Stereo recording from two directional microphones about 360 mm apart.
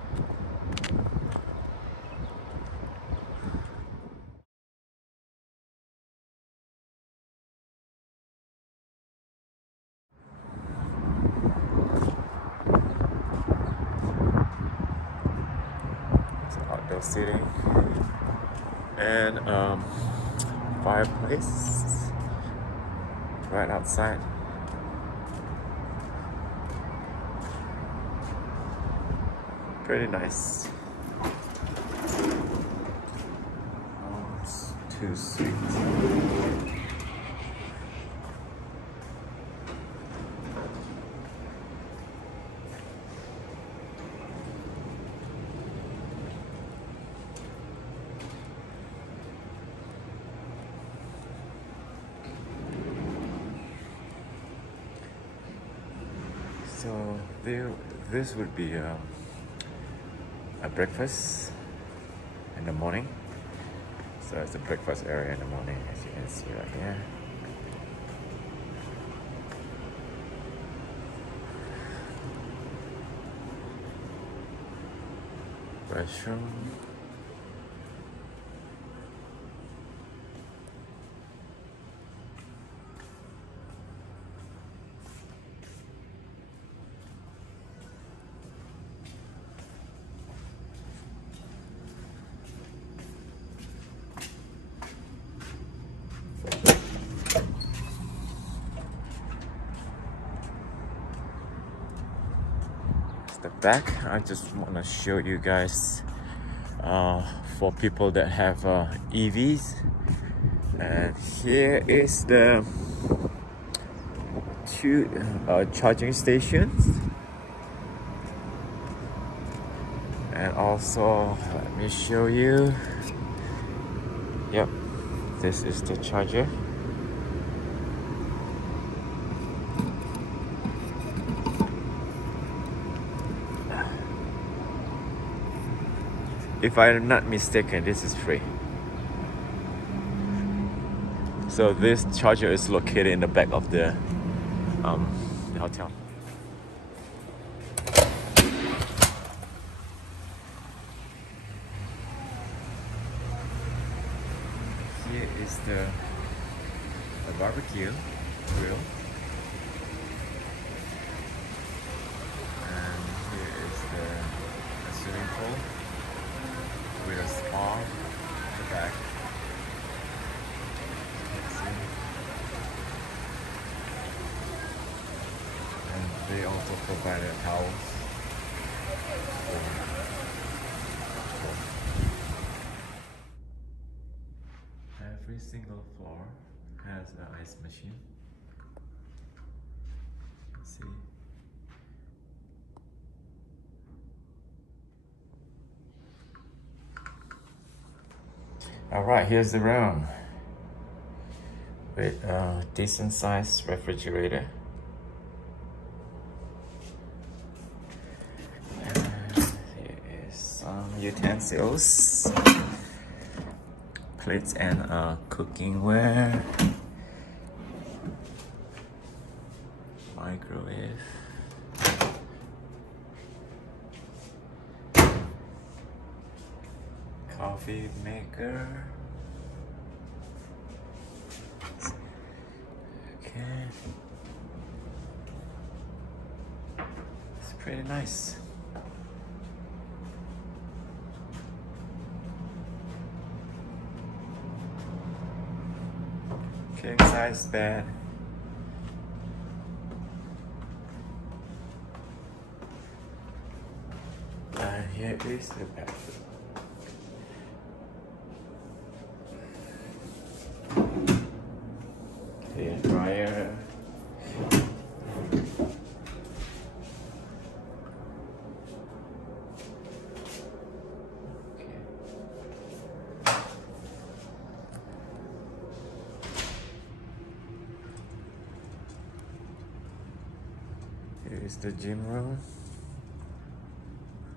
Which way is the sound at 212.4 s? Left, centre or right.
Centre.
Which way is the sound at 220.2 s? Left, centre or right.
Centre.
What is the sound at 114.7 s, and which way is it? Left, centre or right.
Speech, centre.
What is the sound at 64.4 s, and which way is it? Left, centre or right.
Speech, centre.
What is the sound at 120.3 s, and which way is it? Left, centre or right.
Speech, centre.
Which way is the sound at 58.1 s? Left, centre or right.
Centre.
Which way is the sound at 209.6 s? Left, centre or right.
Centre.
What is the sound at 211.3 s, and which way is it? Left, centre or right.
Speech, centre.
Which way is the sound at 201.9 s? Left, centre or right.
Centre.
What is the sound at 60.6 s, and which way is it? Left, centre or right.
A man's voice, centre.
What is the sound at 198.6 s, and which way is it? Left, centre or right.
Speech, centre.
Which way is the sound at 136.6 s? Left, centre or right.
Centre.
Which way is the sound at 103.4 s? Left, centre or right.
Centre.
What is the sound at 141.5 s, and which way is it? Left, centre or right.
Speech, centre.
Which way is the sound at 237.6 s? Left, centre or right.
Centre.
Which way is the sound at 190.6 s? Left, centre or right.
Centre.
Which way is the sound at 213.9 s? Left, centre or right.
Centre.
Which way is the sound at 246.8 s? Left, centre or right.
Centre.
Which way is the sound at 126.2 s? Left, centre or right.
Left.